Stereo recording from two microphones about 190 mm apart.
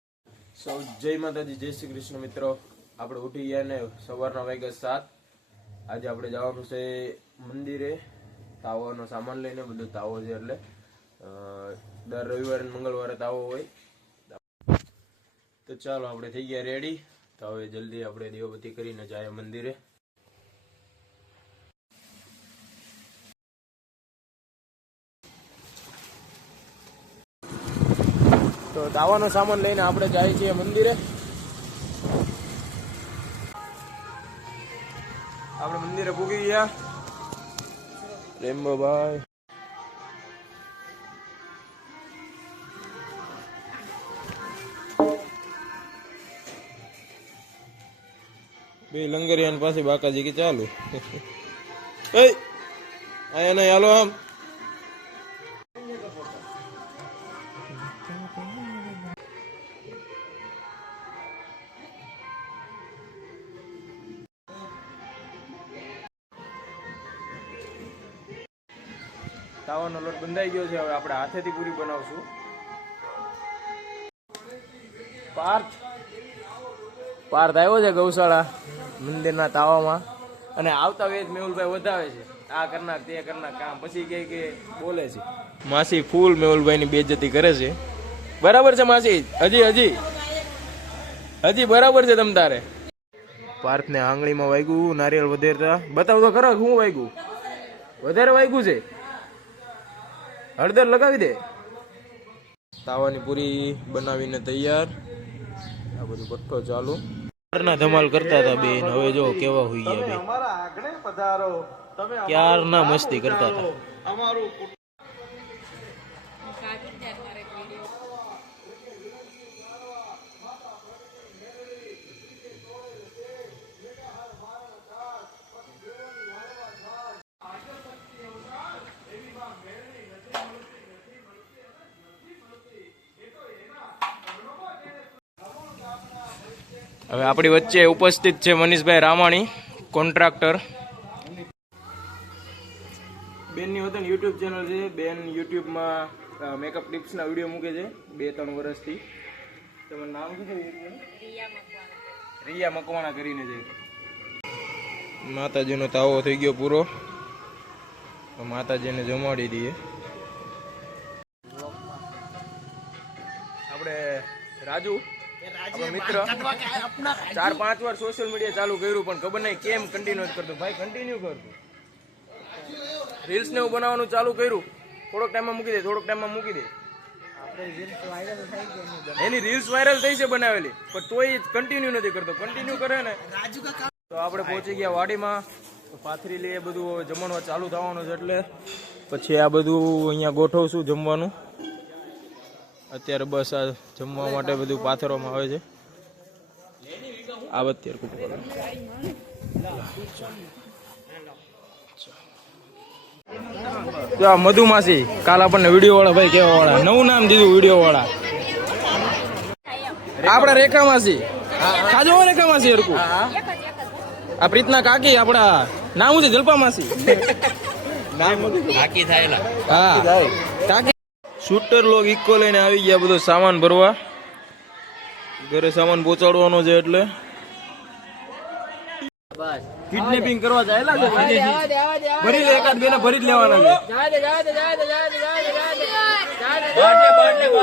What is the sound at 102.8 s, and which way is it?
Speech, 20° left (ahead or behind).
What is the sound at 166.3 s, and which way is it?
A man's voice, centre (ahead or behind).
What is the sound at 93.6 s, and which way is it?
Speech, 20° right (ahead or behind).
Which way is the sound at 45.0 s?
15° left (ahead or behind).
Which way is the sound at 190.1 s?
20° right (ahead or behind).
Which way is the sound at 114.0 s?
90° left.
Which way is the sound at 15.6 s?
Centre (ahead or behind).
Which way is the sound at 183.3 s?
65° left (ahead or behind).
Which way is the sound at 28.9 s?
15° right (ahead or behind).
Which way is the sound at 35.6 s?
5° right (ahead or behind).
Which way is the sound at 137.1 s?
5° left (ahead or behind).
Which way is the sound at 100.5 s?
45° right (ahead or behind).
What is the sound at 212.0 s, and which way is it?
A man's voice, 45° right (ahead or behind).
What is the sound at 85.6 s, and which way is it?
Speech, 10° right (ahead or behind).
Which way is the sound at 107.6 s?
35° right (ahead or behind).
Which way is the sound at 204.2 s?
15° right (ahead or behind).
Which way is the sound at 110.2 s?
20° left (ahead or behind).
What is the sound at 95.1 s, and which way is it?
Speech, 30° right (ahead or behind).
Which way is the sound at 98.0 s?
50° right (ahead or behind).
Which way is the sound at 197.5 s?
30° right (ahead or behind).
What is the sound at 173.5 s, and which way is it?
A man's voice, 10° right (ahead or behind).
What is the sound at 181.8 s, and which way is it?
A man's voice, 10° right (ahead or behind).